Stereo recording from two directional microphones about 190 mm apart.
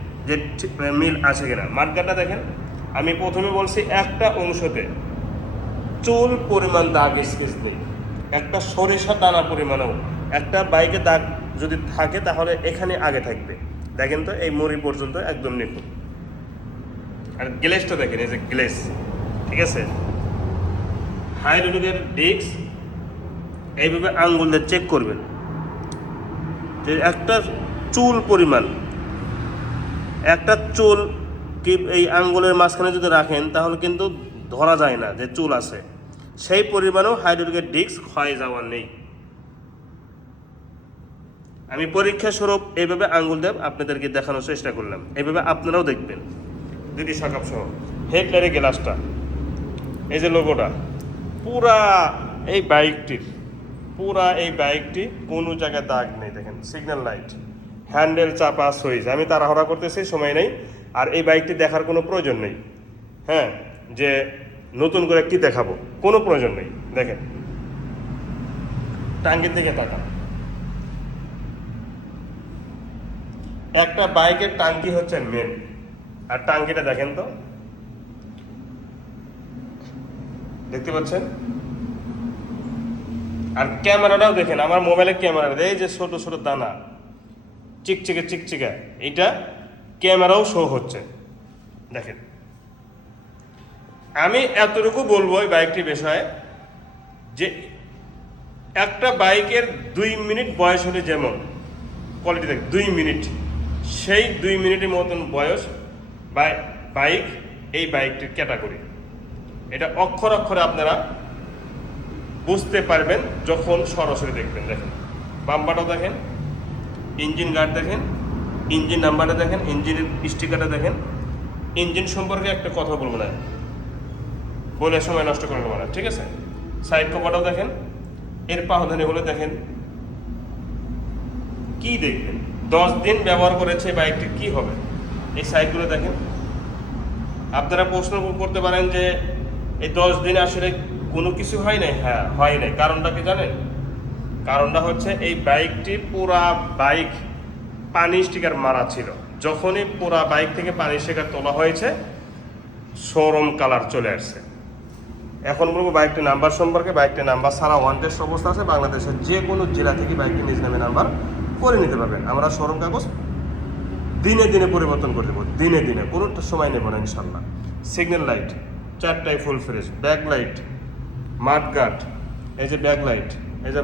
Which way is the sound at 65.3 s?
20° right (ahead or behind).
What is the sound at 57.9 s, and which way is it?
A man's voice, 10° right (ahead or behind).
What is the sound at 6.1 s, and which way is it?
A man's voice, 15° right (ahead or behind).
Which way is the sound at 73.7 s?
35° right (ahead or behind).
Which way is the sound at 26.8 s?
10° right (ahead or behind).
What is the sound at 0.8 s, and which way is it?
A man's voice, 15° right (ahead or behind).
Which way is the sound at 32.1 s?
15° right (ahead or behind).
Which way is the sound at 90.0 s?
Centre (ahead or behind).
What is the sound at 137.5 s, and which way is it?
A man's voice, centre (ahead or behind).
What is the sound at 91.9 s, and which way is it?
A man's voice, centre (ahead or behind).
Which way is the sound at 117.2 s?
Centre (ahead or behind).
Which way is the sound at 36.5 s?
15° right (ahead or behind).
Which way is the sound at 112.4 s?
Centre (ahead or behind).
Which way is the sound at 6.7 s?
25° right (ahead or behind).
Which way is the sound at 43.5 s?
5° right (ahead or behind).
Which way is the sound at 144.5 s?
5° right (ahead or behind).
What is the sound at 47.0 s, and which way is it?
A man's voice, 15° right (ahead or behind).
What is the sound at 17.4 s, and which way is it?
A man's voice, centre (ahead or behind).